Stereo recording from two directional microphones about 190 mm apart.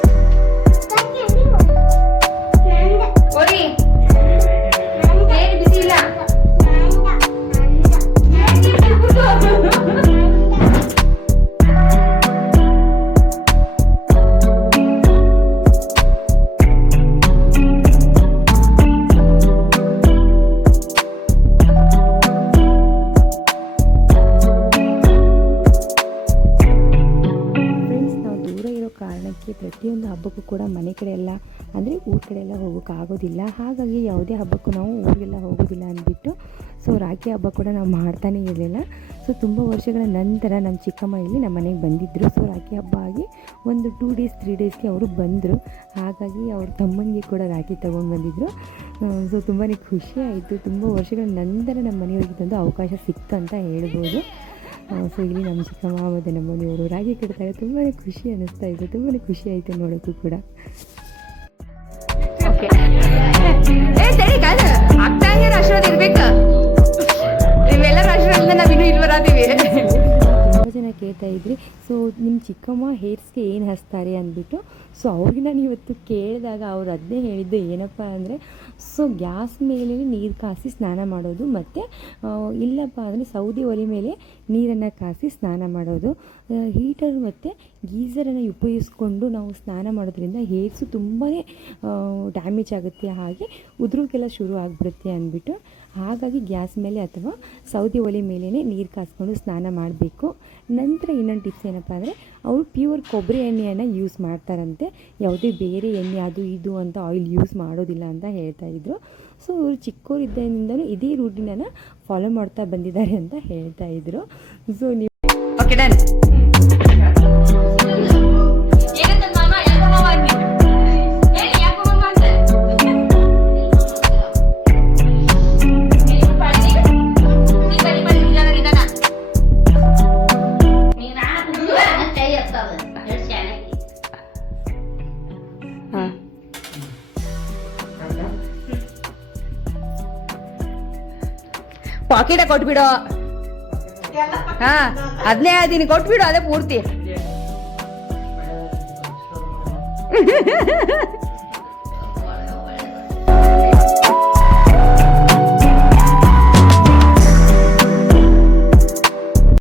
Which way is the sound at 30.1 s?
25° right (ahead or behind).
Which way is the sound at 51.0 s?
45° right (ahead or behind).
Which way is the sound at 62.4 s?
Centre (ahead or behind).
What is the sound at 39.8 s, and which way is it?
Speech, 45° right (ahead or behind).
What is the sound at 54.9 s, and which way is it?
Speech, 5° left (ahead or behind).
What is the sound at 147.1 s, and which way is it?
Music, centre (ahead or behind).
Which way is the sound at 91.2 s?
40° right (ahead or behind).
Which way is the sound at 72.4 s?
30° right (ahead or behind).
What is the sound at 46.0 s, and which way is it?
Speech, 40° right (ahead or behind).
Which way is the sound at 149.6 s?
Centre (ahead or behind).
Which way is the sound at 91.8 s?
35° right (ahead or behind).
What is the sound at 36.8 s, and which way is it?
Speech, 50° right (ahead or behind).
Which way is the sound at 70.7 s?
40° right (ahead or behind).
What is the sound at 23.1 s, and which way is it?
Music, centre (ahead or behind).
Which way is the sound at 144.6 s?
5° left (ahead or behind).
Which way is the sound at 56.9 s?
45° right (ahead or behind).